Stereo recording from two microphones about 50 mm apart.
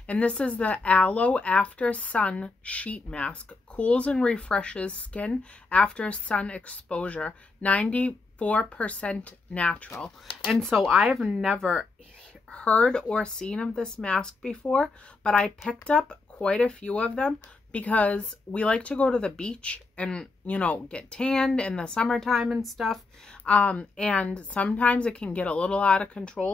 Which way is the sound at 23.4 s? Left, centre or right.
Left.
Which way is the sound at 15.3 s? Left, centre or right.
Centre.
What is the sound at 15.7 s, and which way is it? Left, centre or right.
A woman's voice, centre.